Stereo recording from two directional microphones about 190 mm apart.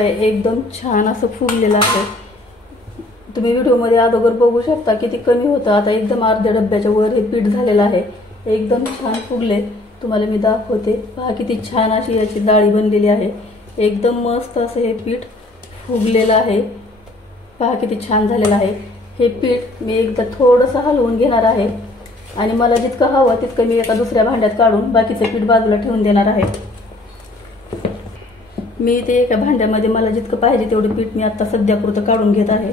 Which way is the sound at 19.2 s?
25° left (ahead or behind).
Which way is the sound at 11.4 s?
30° left (ahead or behind).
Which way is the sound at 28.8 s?
45° left (ahead or behind).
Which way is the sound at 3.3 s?
20° left (ahead or behind).